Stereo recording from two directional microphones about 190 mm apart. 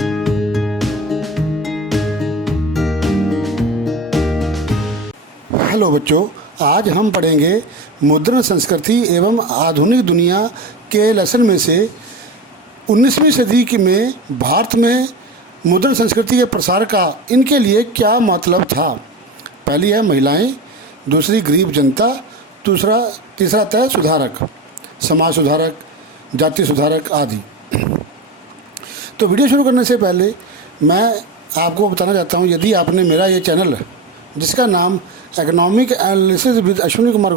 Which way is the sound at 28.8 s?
50° right (ahead or behind).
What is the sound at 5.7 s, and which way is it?
Speech, 50° right (ahead or behind).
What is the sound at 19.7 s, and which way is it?
A man's voice, 50° right (ahead or behind).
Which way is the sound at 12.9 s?
50° right (ahead or behind).